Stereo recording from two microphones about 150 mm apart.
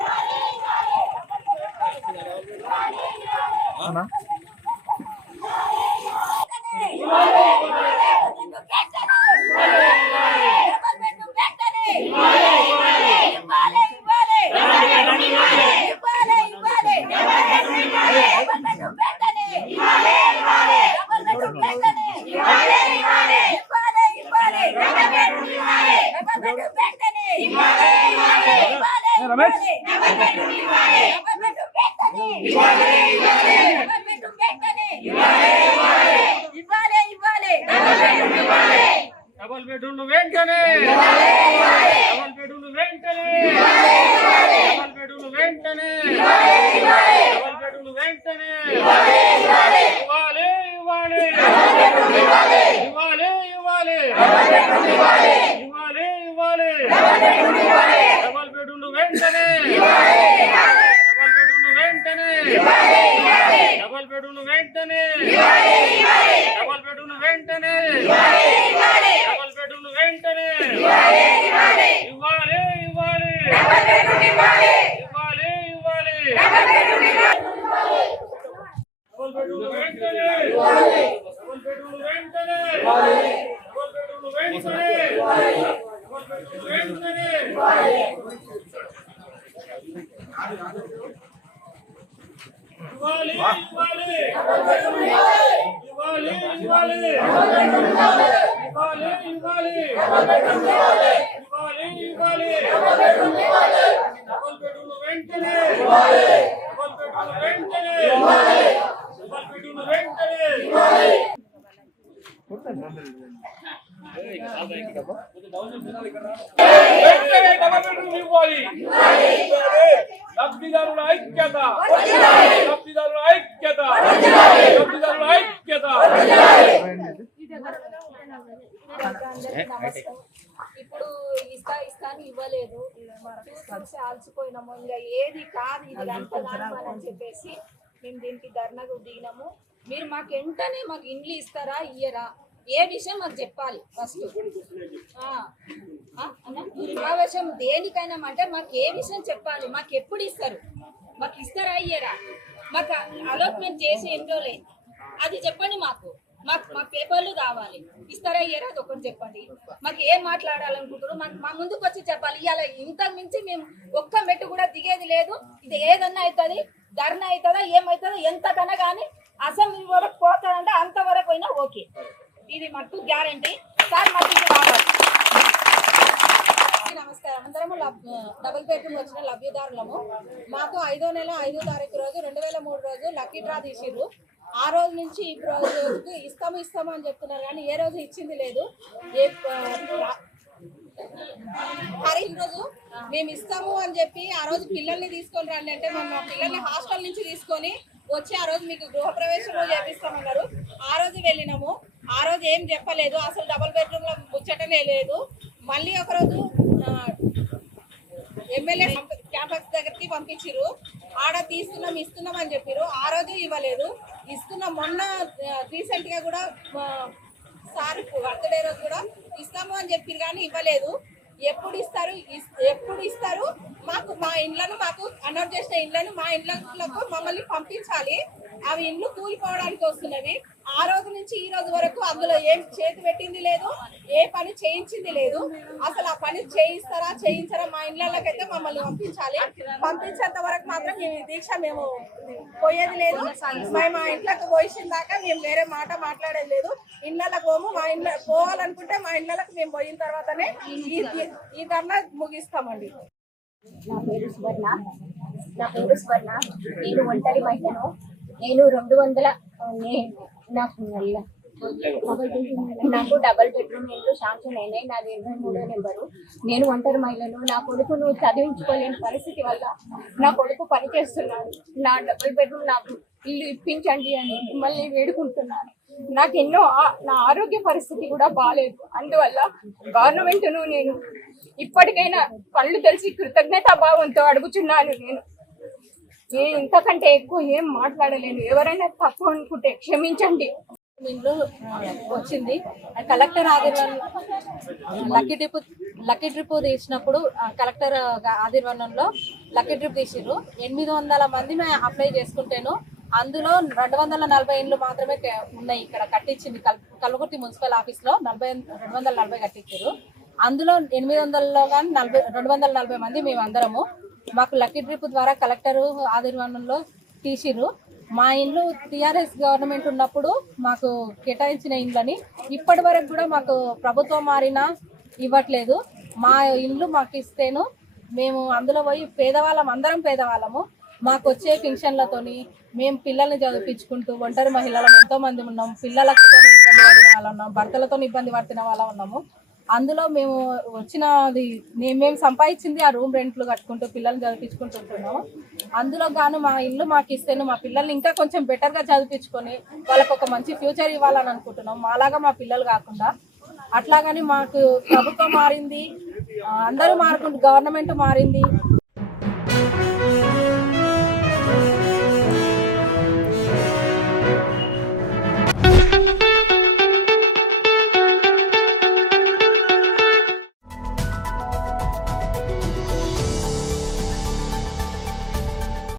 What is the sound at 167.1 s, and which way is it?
A woman's voice, 60° right (ahead or behind).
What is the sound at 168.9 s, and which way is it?
A woman's voice, 5° right (ahead or behind).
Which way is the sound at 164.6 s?
25° right (ahead or behind).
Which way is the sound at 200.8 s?
40° right (ahead or behind).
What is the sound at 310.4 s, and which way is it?
A woman's voice, 25° right (ahead or behind).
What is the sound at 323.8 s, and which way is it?
A woman's voice, 20° right (ahead or behind).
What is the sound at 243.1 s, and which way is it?
A woman's voice, 5° left (ahead or behind).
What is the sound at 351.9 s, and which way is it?
A woman's voice, 20° right (ahead or behind).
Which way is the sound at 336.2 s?
65° left (ahead or behind).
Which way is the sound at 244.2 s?
15° right (ahead or behind).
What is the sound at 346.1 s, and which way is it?
Speech, 15° right (ahead or behind).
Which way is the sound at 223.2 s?
20° right (ahead or behind).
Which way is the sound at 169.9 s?
5° left (ahead or behind).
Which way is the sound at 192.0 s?
25° right (ahead or behind).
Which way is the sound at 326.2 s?
25° right (ahead or behind).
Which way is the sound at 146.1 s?
30° right (ahead or behind).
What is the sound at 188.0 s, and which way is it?
A woman's voice, 20° right (ahead or behind).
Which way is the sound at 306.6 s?
20° right (ahead or behind).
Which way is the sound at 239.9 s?
15° right (ahead or behind).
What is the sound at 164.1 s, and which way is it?
A woman's voice, 25° right (ahead or behind).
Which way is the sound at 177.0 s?
30° right (ahead or behind).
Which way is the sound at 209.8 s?
25° right (ahead or behind).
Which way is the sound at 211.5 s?
25° right (ahead or behind).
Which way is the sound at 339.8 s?
35° right (ahead or behind).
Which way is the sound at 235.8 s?
20° right (ahead or behind).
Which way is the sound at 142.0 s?
25° right (ahead or behind).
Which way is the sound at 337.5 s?
25° right (ahead or behind).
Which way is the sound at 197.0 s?
Centre (ahead or behind).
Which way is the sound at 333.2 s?
30° right (ahead or behind).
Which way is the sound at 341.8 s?
20° right (ahead or behind).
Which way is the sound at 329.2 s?
20° right (ahead or behind).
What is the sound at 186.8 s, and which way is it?
A woman's voice, 25° right (ahead or behind).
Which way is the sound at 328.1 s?
20° right (ahead or behind).